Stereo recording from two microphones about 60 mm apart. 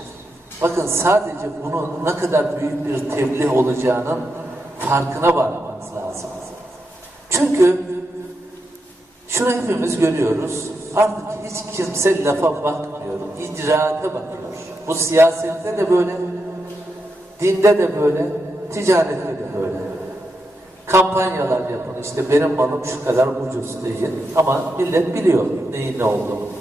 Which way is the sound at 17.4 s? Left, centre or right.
Right.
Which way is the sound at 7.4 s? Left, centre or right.
Right.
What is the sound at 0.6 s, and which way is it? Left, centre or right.
A man's voice, right.